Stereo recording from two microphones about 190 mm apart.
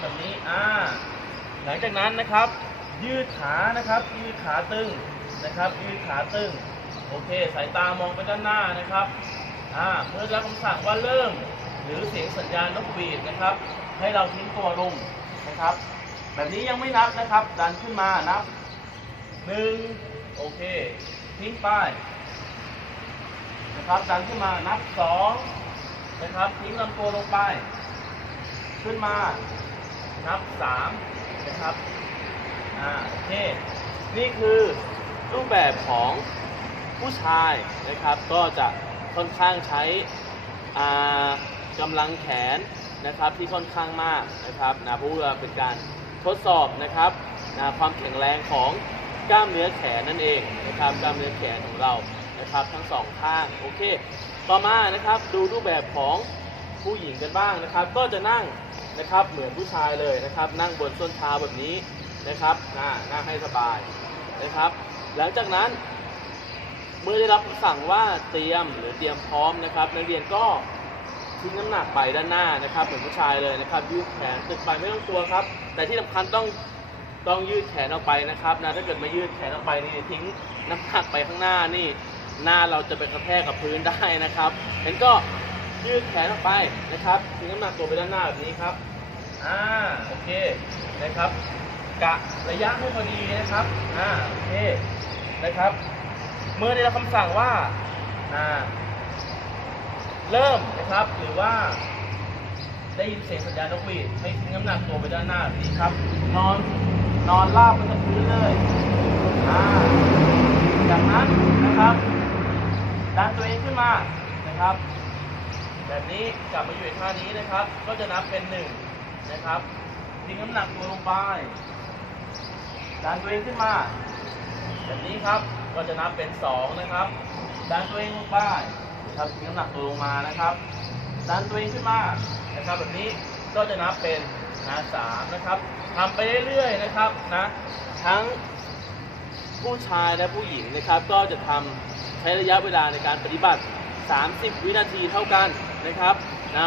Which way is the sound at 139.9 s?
20° left (ahead or behind).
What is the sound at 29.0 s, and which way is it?
Speech, centre (ahead or behind).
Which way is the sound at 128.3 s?
Centre (ahead or behind).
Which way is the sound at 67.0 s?
20° left (ahead or behind).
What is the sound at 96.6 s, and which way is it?
A man's voice, 5° left (ahead or behind).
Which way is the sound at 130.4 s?
Centre (ahead or behind).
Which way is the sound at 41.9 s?
20° left (ahead or behind).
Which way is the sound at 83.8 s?
20° left (ahead or behind).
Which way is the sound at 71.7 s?
20° left (ahead or behind).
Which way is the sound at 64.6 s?
20° left (ahead or behind).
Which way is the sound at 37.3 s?
15° left (ahead or behind).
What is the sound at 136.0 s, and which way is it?
A man's voice, 5° left (ahead or behind).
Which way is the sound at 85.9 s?
20° left (ahead or behind).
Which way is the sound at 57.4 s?
20° left (ahead or behind).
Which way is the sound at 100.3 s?
5° left (ahead or behind).